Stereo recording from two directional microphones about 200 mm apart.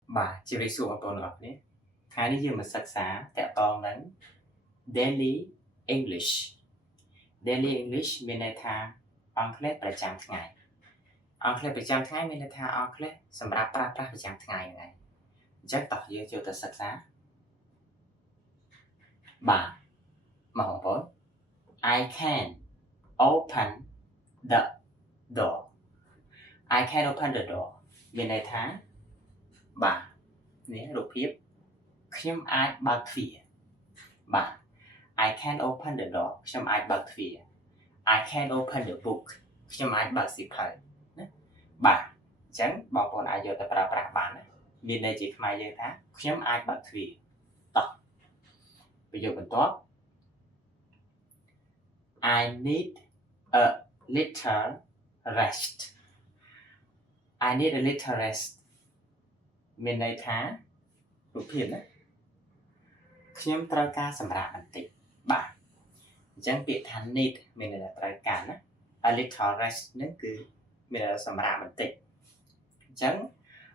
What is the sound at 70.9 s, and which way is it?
Speech, 25° left (ahead or behind).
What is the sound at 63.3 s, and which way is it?
Speech, 15° left (ahead or behind).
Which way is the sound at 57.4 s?
20° left (ahead or behind).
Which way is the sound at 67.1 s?
25° left (ahead or behind).